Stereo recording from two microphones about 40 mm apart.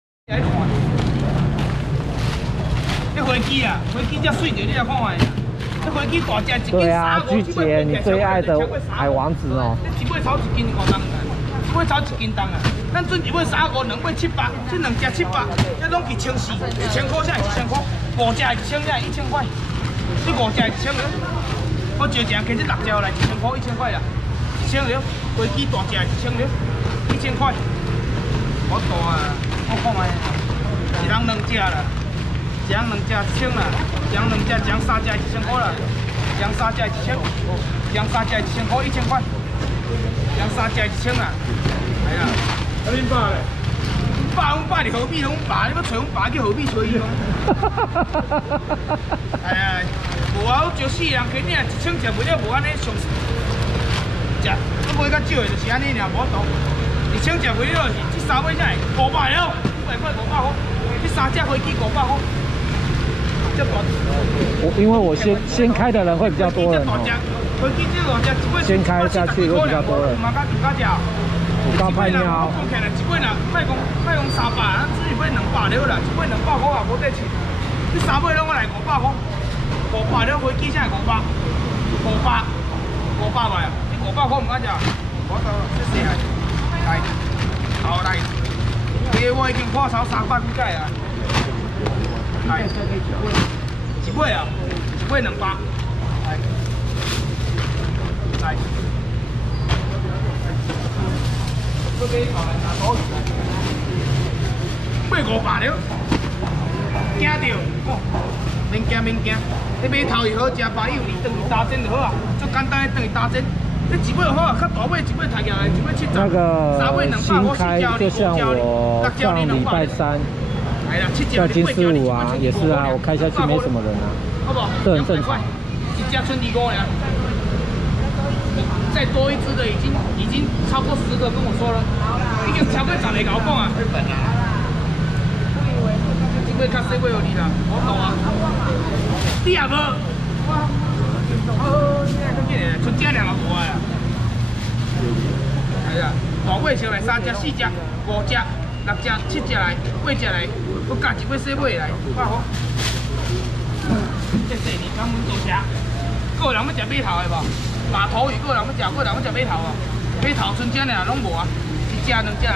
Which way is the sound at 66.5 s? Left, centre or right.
Left.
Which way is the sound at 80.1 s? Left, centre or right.
Left.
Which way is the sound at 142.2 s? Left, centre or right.
Centre.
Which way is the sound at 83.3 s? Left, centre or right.
Centre.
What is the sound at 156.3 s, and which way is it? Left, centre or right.
Speech, centre.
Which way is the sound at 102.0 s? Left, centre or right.
Centre.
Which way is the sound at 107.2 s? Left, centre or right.
Left.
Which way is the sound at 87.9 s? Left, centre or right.
Centre.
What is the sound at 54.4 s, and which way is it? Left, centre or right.
Speech, centre.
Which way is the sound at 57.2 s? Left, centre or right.
Centre.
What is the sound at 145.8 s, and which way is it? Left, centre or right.
Speech, centre.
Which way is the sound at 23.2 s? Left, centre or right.
Left.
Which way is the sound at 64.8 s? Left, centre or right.
Centre.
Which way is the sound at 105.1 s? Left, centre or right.
Left.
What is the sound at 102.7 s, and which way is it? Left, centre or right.
Speech, left.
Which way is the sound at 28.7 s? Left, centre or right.
Left.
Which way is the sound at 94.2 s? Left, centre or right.
Left.